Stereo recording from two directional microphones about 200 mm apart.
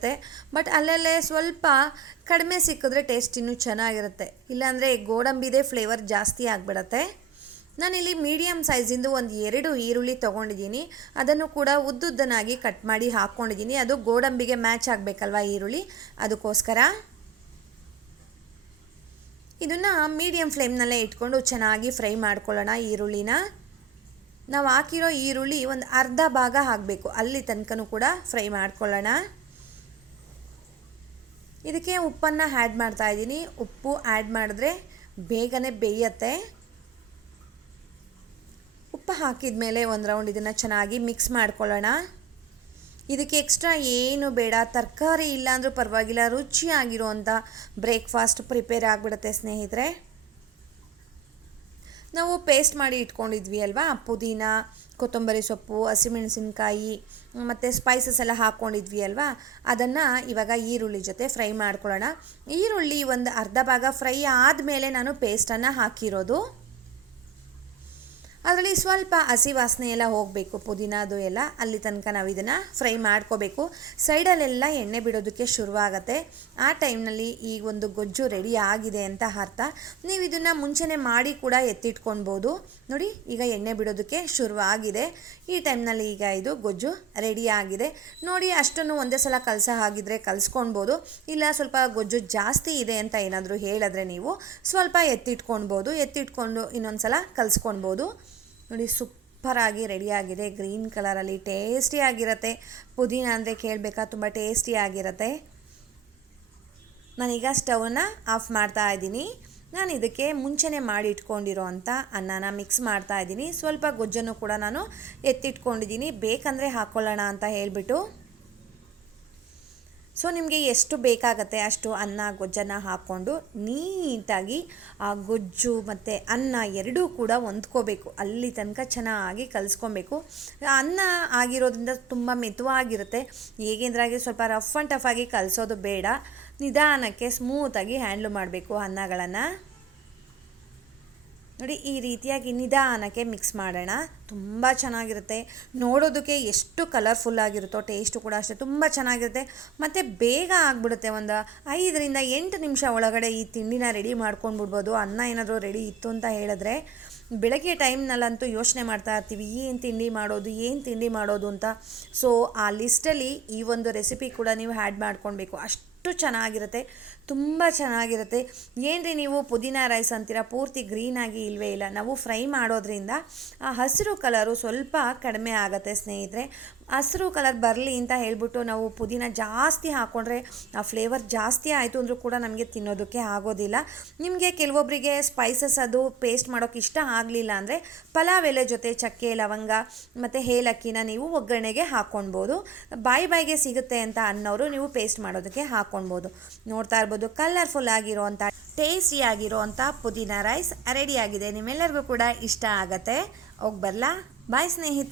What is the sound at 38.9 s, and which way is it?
A woman's voice, 15° right (ahead or behind).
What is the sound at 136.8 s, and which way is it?
A woman's voice, 10° right (ahead or behind).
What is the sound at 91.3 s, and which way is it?
A woman's voice, 15° right (ahead or behind).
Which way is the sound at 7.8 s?
20° right (ahead or behind).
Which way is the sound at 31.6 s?
15° right (ahead or behind).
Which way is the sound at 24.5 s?
15° right (ahead or behind).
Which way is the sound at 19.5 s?
20° right (ahead or behind).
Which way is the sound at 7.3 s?
5° right (ahead or behind).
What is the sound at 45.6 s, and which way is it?
A woman's voice, 15° right (ahead or behind).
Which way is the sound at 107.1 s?
10° right (ahead or behind).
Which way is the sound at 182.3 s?
10° right (ahead or behind).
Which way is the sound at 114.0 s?
10° right (ahead or behind).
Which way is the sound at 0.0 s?
20° right (ahead or behind).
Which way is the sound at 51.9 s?
20° right (ahead or behind).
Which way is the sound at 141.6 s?
10° right (ahead or behind).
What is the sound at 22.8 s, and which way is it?
A woman's voice, 20° right (ahead or behind).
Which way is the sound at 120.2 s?
10° right (ahead or behind).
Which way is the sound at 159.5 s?
10° right (ahead or behind).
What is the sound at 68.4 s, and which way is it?
A woman's voice, 20° right (ahead or behind).